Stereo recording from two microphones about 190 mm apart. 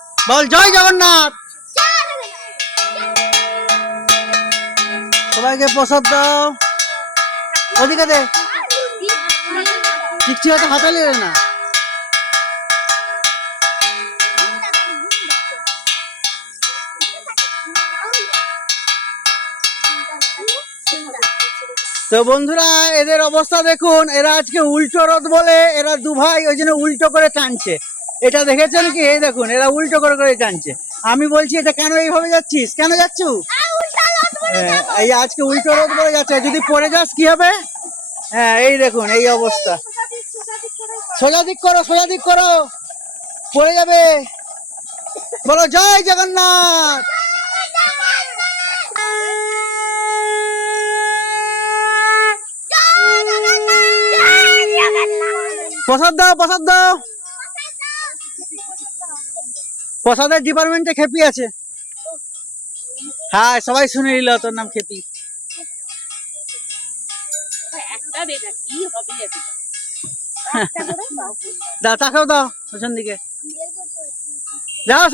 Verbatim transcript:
বল জয় জগন্নাথ। সবাইকে প্রসাদ দাও। ওদিকে দে, ঠিক ঠিক হাতে নিলে না। তো বন্ধুরা এদের অবস্থা দেখুন, এরা আজকে উল্টো রথ বলে এরা দু ভাই ওই জন্য উল্টো করে টানছে। এটা দেখেছেন কি? এই দেখুন এরা উল্টো করে করে টানছে। আমি বলছি এটা কেন এইভাবে যাচ্ছিস, কেন যাচ্ছ? এই আজকে উল্টো রথ বলে যাচ্ছে, যদি পড়ে যাস কি হবে? হ্যাঁ এই দেখুন এই অবস্থা। সোজা দিক করো, সোজা দিক করো, পড়ে যাবে। বলো জয় জগন্নাথ। প্রসাদ দাও, প্রসাদ দাও। প্রসাদের ডিপার্টমেন্টে খেপি আছে। হ্যাঁ সবাই শুনে নিল তোর নাম খেপি। দাও তাকেও দাও পেছন দিকে যাও।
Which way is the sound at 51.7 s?
10° left (ahead or behind).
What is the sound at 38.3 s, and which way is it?
Speech, 5° left (ahead or behind).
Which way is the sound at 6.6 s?
70° left (ahead or behind).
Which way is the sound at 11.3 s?
65° left (ahead or behind).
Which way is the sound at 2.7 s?
55° left (ahead or behind).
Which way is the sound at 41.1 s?
25° left (ahead or behind).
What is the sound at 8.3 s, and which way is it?
Cowbell, 65° left (ahead or behind).